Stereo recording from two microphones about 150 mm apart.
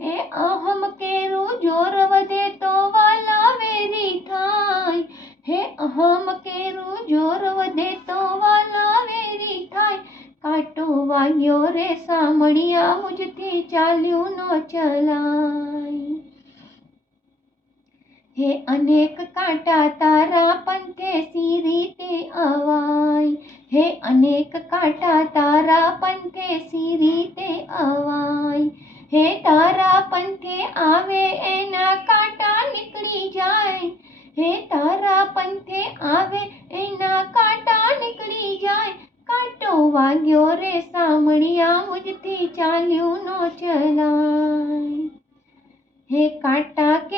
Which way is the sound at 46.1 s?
20° left (ahead or behind).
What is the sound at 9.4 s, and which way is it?
Child singing, 20° left (ahead or behind).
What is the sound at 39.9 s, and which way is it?
Child singing, 20° left (ahead or behind).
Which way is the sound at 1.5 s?
15° left (ahead or behind).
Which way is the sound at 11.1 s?
15° left (ahead or behind).